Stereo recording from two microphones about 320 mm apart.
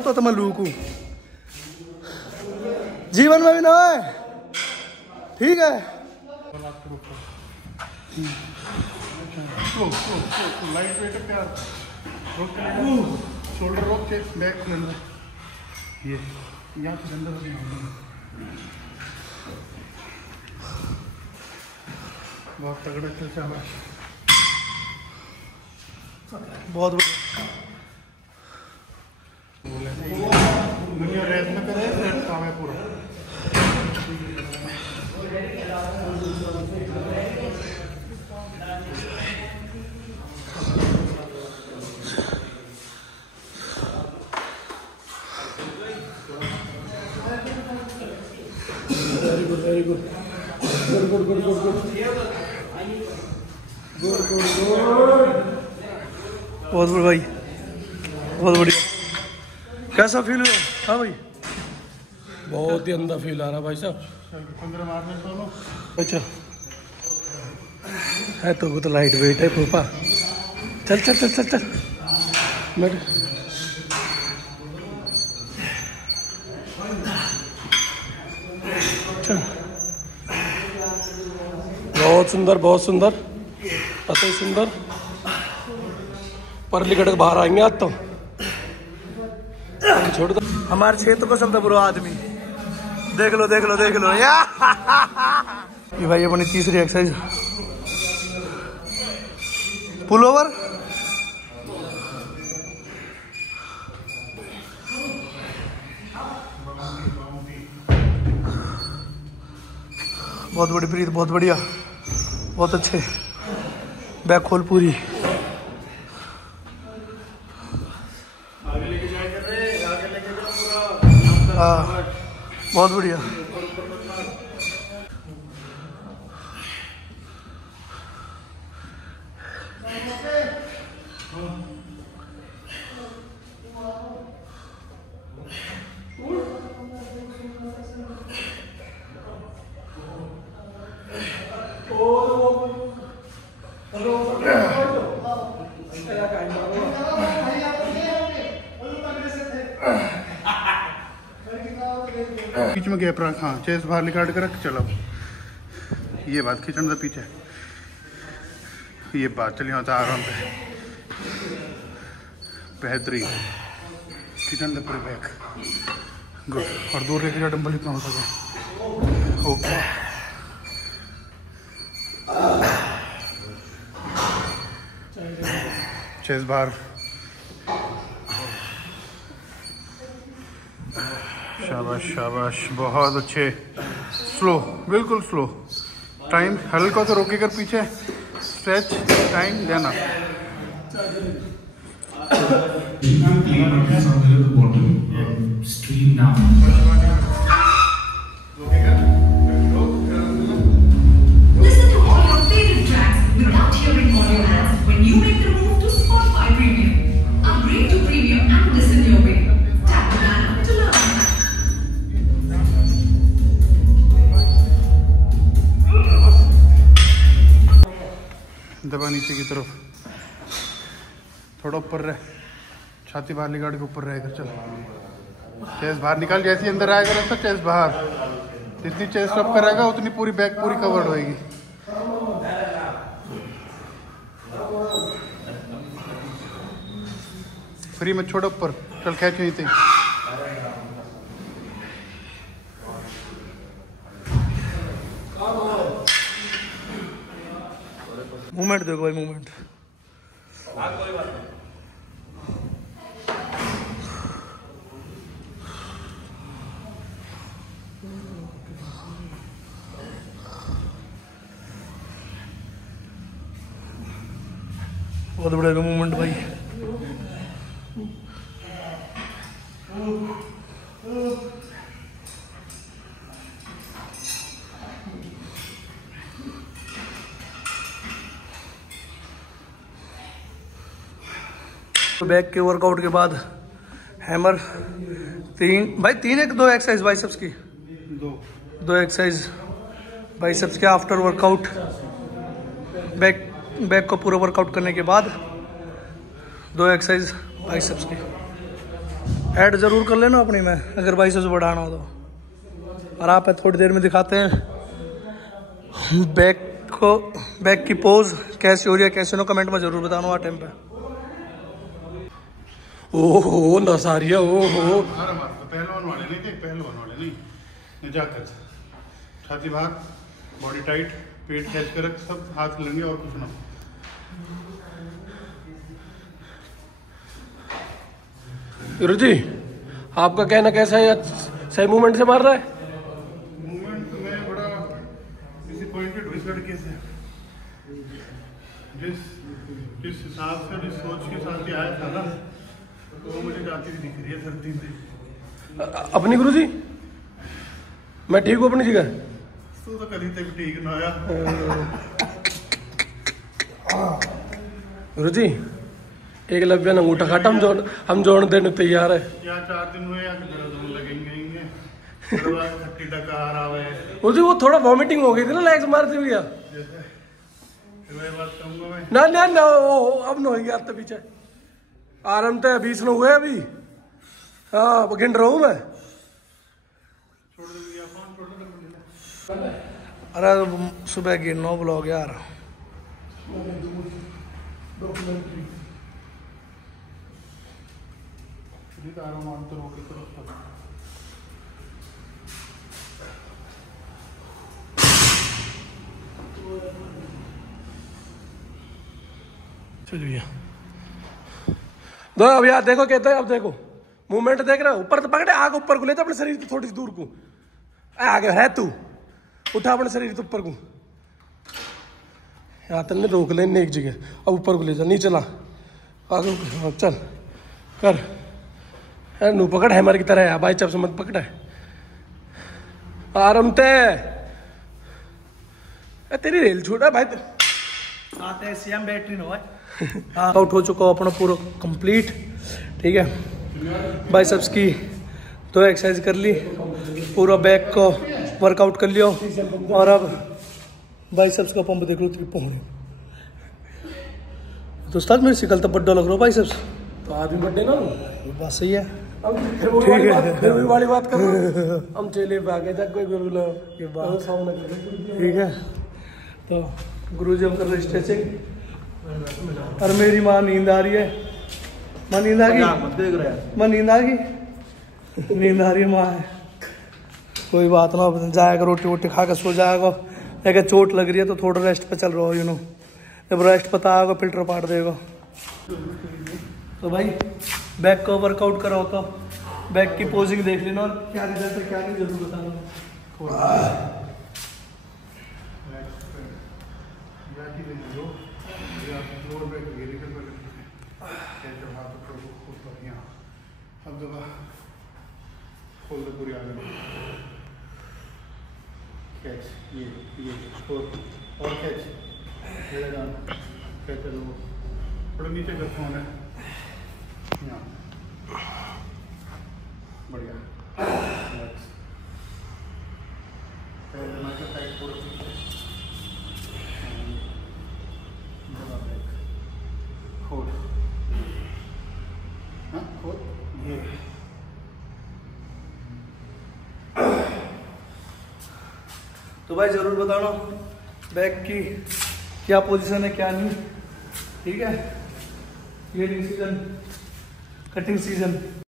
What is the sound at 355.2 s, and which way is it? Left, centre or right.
A man's voice, centre.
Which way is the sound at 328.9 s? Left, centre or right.
Centre.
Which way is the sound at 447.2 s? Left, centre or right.
Centre.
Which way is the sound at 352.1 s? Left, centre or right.
Centre.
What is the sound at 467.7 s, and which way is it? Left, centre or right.
A man's voice, centre.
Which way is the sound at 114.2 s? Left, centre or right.
Centre.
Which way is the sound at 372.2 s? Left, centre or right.
Centre.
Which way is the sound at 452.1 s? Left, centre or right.
Centre.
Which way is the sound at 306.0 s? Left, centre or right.
Centre.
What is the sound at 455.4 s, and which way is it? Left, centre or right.
A man's voice, centre.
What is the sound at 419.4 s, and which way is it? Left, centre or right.
A man's voice, centre.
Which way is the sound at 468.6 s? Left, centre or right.
Centre.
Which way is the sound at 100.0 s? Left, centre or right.
Centre.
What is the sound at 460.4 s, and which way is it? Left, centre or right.
A man's voice, centre.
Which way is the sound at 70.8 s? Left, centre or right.
Centre.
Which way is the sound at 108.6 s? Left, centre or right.
Centre.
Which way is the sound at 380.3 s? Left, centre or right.
Centre.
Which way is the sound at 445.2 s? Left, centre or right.
Centre.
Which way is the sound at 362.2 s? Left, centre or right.
Centre.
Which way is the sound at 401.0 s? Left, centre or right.
Centre.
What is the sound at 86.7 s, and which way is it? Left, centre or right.
A man's voice, centre.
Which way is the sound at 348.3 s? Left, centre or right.
Centre.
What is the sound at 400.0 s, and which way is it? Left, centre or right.
A man's voice, centre.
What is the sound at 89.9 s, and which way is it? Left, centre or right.
A man's voice, centre.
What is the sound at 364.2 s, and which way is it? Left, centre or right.
A man's voice, centre.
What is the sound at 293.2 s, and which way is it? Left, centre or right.
A man's voice, centre.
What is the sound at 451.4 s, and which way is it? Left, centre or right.
A man's voice, centre.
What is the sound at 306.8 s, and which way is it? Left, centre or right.
A man's voice, centre.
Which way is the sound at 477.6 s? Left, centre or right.
Centre.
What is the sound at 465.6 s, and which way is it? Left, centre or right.
A man's voice, centre.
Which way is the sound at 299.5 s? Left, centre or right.
Centre.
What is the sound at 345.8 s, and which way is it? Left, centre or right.
A man's voice, centre.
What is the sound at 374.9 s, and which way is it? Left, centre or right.
Speech, centre.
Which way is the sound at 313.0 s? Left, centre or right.
Centre.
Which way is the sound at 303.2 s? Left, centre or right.
Centre.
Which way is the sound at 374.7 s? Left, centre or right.
Centre.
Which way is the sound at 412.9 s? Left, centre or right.
Centre.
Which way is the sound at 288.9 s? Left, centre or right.
Centre.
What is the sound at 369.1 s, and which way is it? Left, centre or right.
A man's voice, centre.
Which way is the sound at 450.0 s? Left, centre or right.
Centre.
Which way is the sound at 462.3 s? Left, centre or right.
Centre.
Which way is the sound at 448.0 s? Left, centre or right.
Left.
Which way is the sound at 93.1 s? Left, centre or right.
Centre.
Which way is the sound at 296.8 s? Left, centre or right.
Centre.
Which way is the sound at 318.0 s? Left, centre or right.
Left.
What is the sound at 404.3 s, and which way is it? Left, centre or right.
A man's voice, centre.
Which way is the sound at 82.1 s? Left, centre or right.
Centre.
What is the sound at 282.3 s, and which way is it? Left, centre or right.
A man's voice, centre.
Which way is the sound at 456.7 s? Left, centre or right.
Left.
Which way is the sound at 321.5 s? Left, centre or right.
Left.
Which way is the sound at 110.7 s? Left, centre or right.
Centre.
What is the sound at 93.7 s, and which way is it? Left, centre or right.
Speech, centre.